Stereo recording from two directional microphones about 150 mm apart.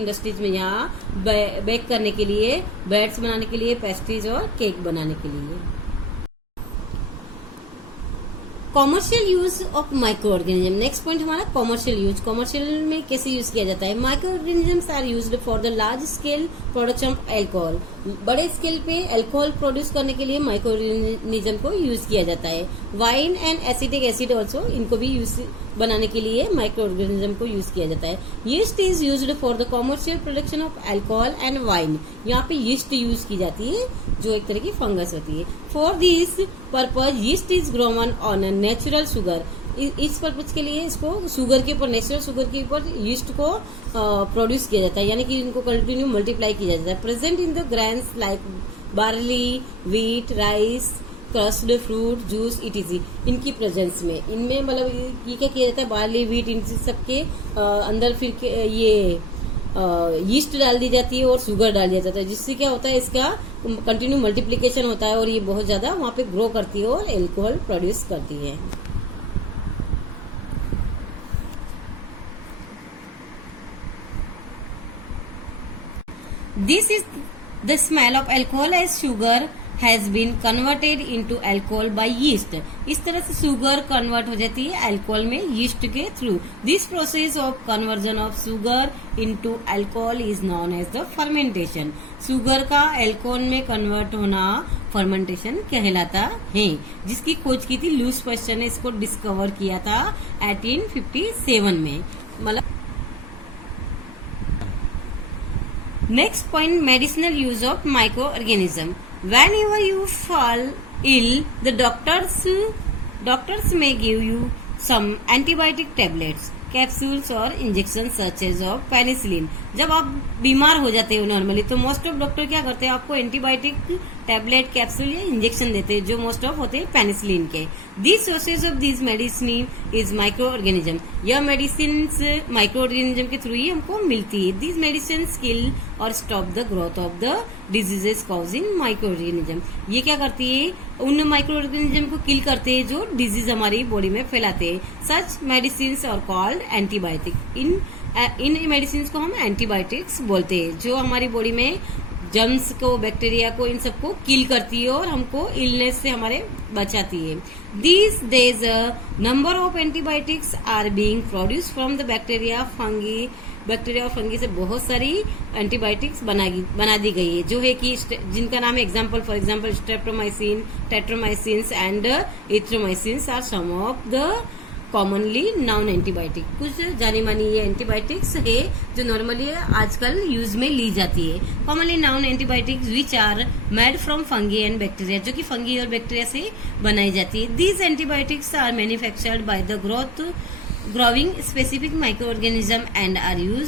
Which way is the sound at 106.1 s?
40° right (ahead or behind).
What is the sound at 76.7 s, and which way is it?
A woman's voice, 45° right (ahead or behind).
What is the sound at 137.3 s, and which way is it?
Speech, 45° right (ahead or behind).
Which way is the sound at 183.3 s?
55° right (ahead or behind).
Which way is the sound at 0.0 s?
40° right (ahead or behind).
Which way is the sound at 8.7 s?
40° right (ahead or behind).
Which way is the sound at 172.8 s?
45° right (ahead or behind).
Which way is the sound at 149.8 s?
Centre (ahead or behind).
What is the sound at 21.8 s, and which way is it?
A woman's voice, 40° right (ahead or behind).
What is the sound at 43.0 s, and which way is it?
Speech, 35° right (ahead or behind).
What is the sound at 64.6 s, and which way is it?
Speech, 35° right (ahead or behind).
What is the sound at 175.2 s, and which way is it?
A woman's voice, 35° right (ahead or behind).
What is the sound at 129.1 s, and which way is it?
Speech, 55° right (ahead or behind).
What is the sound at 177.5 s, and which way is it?
A woman's voice, 20° right (ahead or behind).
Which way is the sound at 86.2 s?
45° right (ahead or behind).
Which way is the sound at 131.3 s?
40° right (ahead or behind).